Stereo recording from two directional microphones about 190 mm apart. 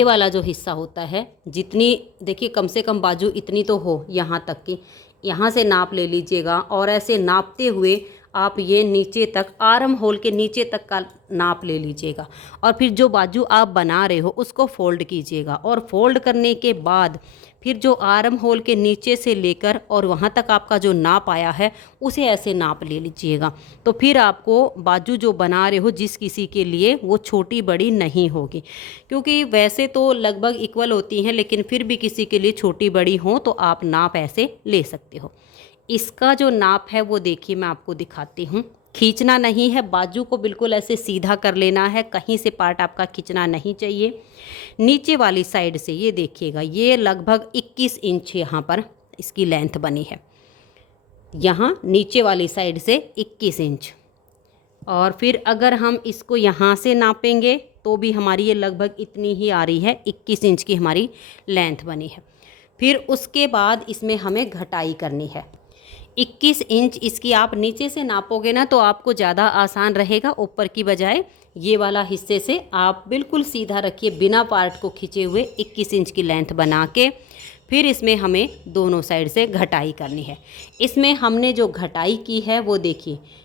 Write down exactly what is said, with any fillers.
वाला जो हिस्सा होता है, जितनी देखिए कम से कम बाजू इतनी तो हो यहाँ तक की, यहाँ से नाप ले लीजिएगा और ऐसे नापते हुए आप ये नीचे तक आर्म होल के नीचे तक का नाप ले लीजिएगा और फिर जो बाजू आप बना रहे हो उसको फोल्ड कीजिएगा और फोल्ड करने के बाद फिर जो आर्म होल के नीचे से लेकर और वहाँ तक आपका जो नाप आया है उसे ऐसे नाप ले लीजिएगा। तो फिर आपको बाजू जो बना रहे हो जिस किसी के लिए वो छोटी बड़ी नहीं होगी, क्योंकि वैसे तो लगभग इक्वल होती हैं लेकिन फिर भी किसी के लिए छोटी बड़ी हो तो आप नाप ऐसे ले सकते हो। इसका जो नाप है वो देखिए मैं आपको दिखाती हूँ। खींचना नहीं है, बाजू को बिल्कुल ऐसे सीधा कर लेना है, कहीं से पार्ट आपका खींचना नहीं चाहिए। नीचे वाली साइड से ये देखिएगा, ये लगभग इक्कीस इंच यहाँ पर इसकी लेंथ बनी है, यहाँ नीचे वाली साइड से इक्कीस इंच। और फिर अगर हम इसको यहाँ से नापेंगे तो भी हमारी ये लगभग इतनी ही आ रही है, इक्कीस इंच की हमारी लेंथ बनी है। फिर उसके बाद इसमें हमें घटाई करनी है। इक्कीस इंच इसकी आप नीचे से नापोगे ना तो आपको ज़्यादा आसान रहेगा, ऊपर की बजाय ये वाला हिस्से से आप बिल्कुल सीधा रखिए बिना पार्ट को खींचे हुए इक्कीस इंच की लेंथ बना के फिर इसमें हमें दोनों साइड से घटाई करनी है। इसमें हमने जो घटाई की है वो देखिए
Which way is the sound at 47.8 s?
35° left (ahead or behind).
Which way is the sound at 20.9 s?
45° left (ahead or behind).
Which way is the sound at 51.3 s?
30° left (ahead or behind).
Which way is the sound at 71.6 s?
30° left (ahead or behind).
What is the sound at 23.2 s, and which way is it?
A woman's voice, 60° left (ahead or behind).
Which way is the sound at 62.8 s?
50° left (ahead or behind).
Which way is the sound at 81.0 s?
25° left (ahead or behind).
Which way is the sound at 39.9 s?
25° left (ahead or behind).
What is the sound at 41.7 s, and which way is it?
A woman's voice, 50° left (ahead or behind).